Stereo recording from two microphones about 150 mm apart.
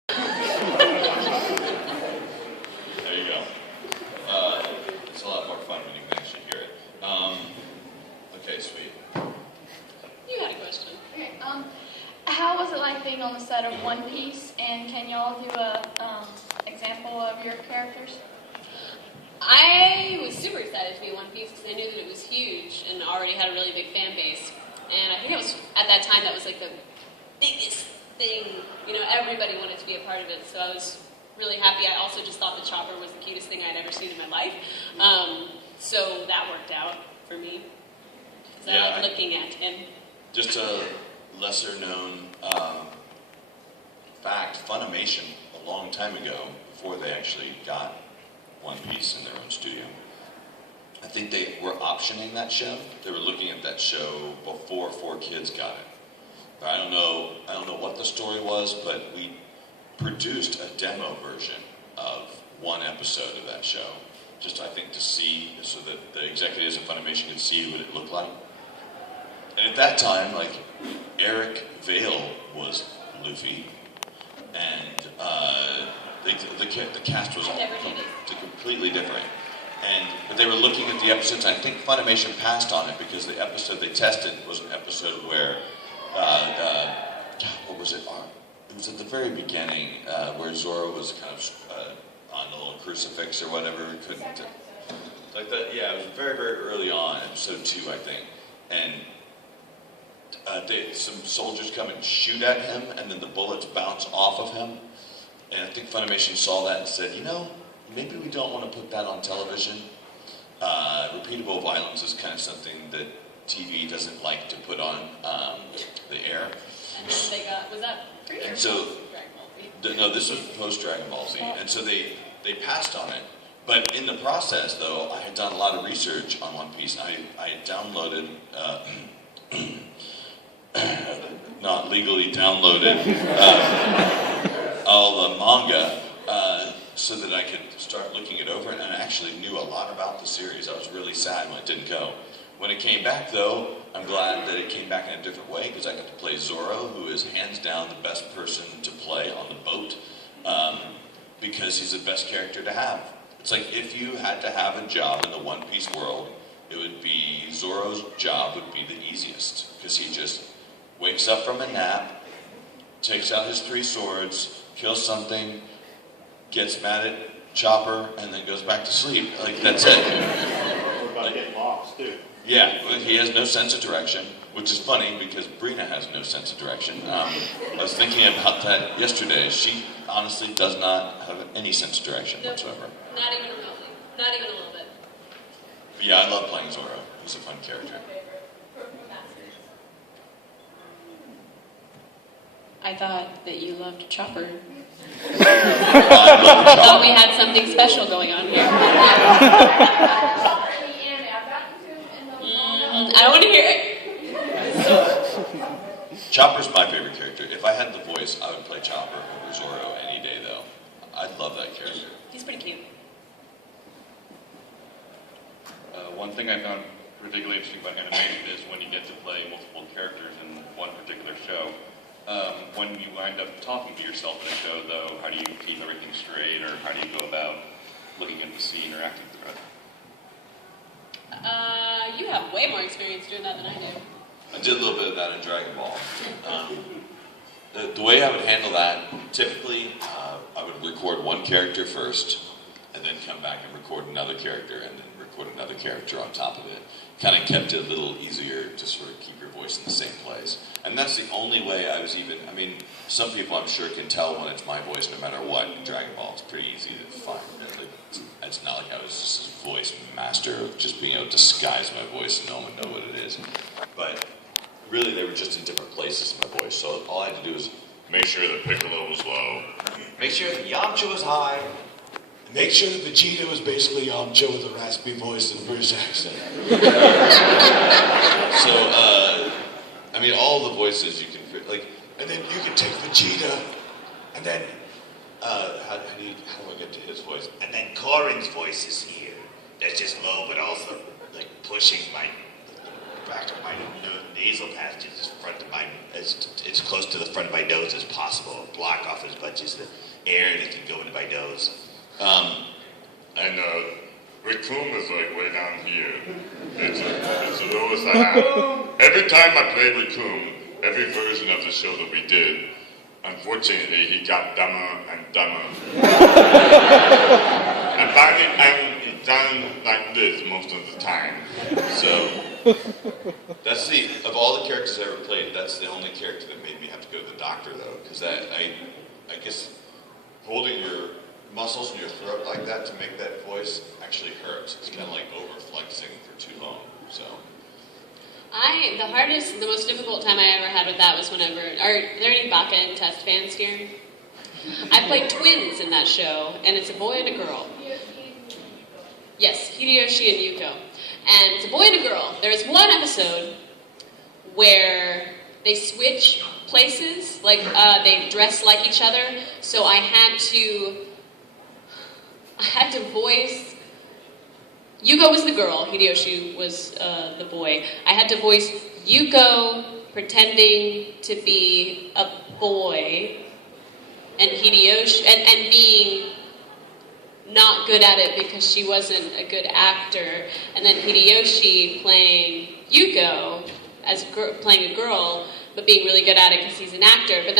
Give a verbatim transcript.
There you go. Uh, it's a lot more fun when you can actually hear it. Um, okay, sweet. You had a question. Okay. Um, how was it like being on the set of One Piece? And can y'all do a um, example of your characters? I was super excited to be One Piece because I knew that it was huge and already had a really big fan base. And I think it was, at that time, that was like the biggest thing. You know, everybody wanted to be a part of it, so I was really happy. I also just thought the Chopper was the cutest thing I'd ever seen in my life. Um, so that worked out for me. Because yeah, I like looking at him. Just a lesser known um, fact, Funimation, a long time ago, before they actually got One Piece in their own studio, I think they were optioning that show. They were looking at that show before four kids got it. But I don't know. I don't know what the story was, but we produced a demo version of one episode of that show, just I think to see, so that the executives of Funimation could see what it looked like. And at that time, like Eric Vale was Luffy, and uh, they, the the cast was all com- completely different. And, but they were looking at the episodes. I think Funimation passed on it because the episode they tested was an episode where, uh, uh, what was it? Uh, it was at the very beginning uh, where Zoro was kind of uh, on a little crucifix or whatever. Couldn't uh, like that. Yeah, it was very very early on, episode two, I think. And uh, they, some soldiers come and shoot at him, and then the bullets bounce off of him. And I think Funimation saw that and said, you know, maybe we don't want to put that on television. Uh, repeatable violence is kind of something that T V doesn't like to put on um, the air. And then they got, was that pre or so, Dragon Ball Z? The, no, this was post Dragon Ball Z. Oh. And so they, they passed on it. But in the process, though, I had done a lot of research on One Piece. I, I had downloaded, uh, not legally downloaded, uh, all the manga, uh, so that I could start looking it over, and I actually knew a lot about the series. I was really sad when it didn't go. When it came back, though, I'm glad that it came back in a different way, because I got to play Zoro, who is hands down the best person to play on the boat, um, because he's the best character to have. It's like if you had to have a job in the One Piece world, it would be, Zoro's job would be the easiest, because he just wakes up from a nap, takes out his three swords, kills something, gets mad at Chopper, and then goes back to sleep. Like, that's it. What about like, getting lost, too? Yeah, he has no sense of direction, which is funny because Brina has no sense of direction. Um, I was thinking about that yesterday. She honestly does not have any sense of direction nope. whatsoever. Not even remotely. Not even a little bit. But yeah, I love playing Zoro. He's a fun character. I thought that you loved Chopper. I thought we had something special going on here. mm, I don't want to hear it. Chopper's my favorite character. If I had the voice, I would play Chopper over Zoro any day, though. I love that character. He's pretty cute. Uh, one thing I found particularly interesting about animation is when you get to play multiple characters in one particular show. Um, when you wind up talking to yourself in a show, though, how do you keep everything straight, or how do you go about looking at the scene or acting through it? Uh, you have way more experience doing that than I do. I did a little bit of that in Dragon Ball. Um, the, the way I would handle that, typically, uh, I would record one character first, and then come back and record another character, and then record another character on top of it. Kind of kept it a little easier to sort of keep your voice in the same place. And that's the only way I was even, I mean, some people I'm sure can tell when it's my voice no matter what. In Dragon Ball, it's pretty easy to find. Like, it's not like I was just a voice master of just being able to disguise my voice and no one would know what it is. But really, they were just in different places in my voice. So all I had to do was make sure that Piccolo was low, make sure that Yamcha was high, and make sure that Vegeta was basically Yamcha with a raspy voice and a British accent. So, uh, I mean, all the voices you can, like, and then you can take Vegeta, and then, uh, how, how do you, how do I get to his voice? And then Korin's voice is here. That's just low, but also, like, pushing my, the back of my nasal passage as front of my, as, as close to the front of my nose as possible, block off as much as the air that can go into my nose. Um, and, uh, Raccoon is like way down here. It's, a, it's the lowest I have. Every time I played Raccoon, every version of the show that we did, unfortunately, he got dumber and dumber. And finally, I'm down like this most of the time. So, that's the, of all the characters I ever played, that's the only character that made me have to go to the doctor, though. Because that, I, I guess, holding your muscles in your throat like that to make that voice actually hurts. It's kind of like over-flexing for too long, so. I, the hardest, the most difficult time I ever had with that was whenever, are there any Baka and Test fans here? I played twins in that show, and it's a boy and a girl. Yes, Hideyoshi and Yuko. And it's a boy and a girl. There is one episode where they switch places, like uh, they dress like each other, so I had to I had to voice, Yuko was the girl, Hideyoshi was uh, the boy. I had to voice Yuko pretending to be a boy, and Hideyoshi, and, and being not good at it because she wasn't a good actor, and then Hideyoshi playing Yuko as gr- playing a girl, but being really good at it because he's an actor. But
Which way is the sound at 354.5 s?
25° left (ahead or behind).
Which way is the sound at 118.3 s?
30° left (ahead or behind).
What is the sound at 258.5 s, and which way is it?
A man's voice, 35° left (ahead or behind).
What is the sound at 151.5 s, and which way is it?
A man's voice, 30° left (ahead or behind).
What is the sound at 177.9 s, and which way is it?
A man's voice, 30° left (ahead or behind).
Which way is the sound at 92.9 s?
30° left (ahead or behind).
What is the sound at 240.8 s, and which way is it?
A man's voice, 35° left (ahead or behind).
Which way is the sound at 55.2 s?
30° left (ahead or behind).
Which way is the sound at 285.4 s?
25° left (ahead or behind).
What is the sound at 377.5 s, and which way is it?
A man's voice, 25° left (ahead or behind).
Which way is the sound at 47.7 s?
30° left (ahead or behind).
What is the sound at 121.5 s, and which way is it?
A man's voice, 30° left (ahead or behind).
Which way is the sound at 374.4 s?
20° left (ahead or behind).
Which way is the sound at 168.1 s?
30° left (ahead or behind).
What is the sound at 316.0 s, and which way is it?
Laughter, 45° right (ahead or behind).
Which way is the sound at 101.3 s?
30° left (ahead or behind).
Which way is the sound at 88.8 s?
30° left (ahead or behind).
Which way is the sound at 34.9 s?
30° left (ahead or behind).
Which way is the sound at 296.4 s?
30° left (ahead or behind).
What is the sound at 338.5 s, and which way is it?
A woman's voice, 25° left (ahead or behind).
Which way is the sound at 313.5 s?
25° left (ahead or behind).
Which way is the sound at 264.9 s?
20° left (ahead or behind).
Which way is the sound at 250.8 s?
35° left (ahead or behind).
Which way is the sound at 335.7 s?
30° left (ahead or behind).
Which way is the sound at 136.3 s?
30° left (ahead or behind).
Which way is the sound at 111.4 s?
30° left (ahead or behind).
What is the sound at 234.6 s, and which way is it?
A man's voice, 30° left (ahead or behind).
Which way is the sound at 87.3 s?
30° left (ahead or behind).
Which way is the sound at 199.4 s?
10° right (ahead or behind).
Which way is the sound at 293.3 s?
30° left (ahead or behind).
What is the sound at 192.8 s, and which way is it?
A woman's voice, 30° left (ahead or behind).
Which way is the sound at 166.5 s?
30° left (ahead or behind).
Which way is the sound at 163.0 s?
30° left (ahead or behind).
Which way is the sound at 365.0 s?
20° left (ahead or behind).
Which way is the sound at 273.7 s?
30° left (ahead or behind).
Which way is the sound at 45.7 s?
30° left (ahead or behind).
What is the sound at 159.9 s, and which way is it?
A man's voice, 30° left (ahead or behind).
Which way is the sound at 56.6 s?
30° left (ahead or behind).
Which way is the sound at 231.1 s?
30° left (ahead or behind).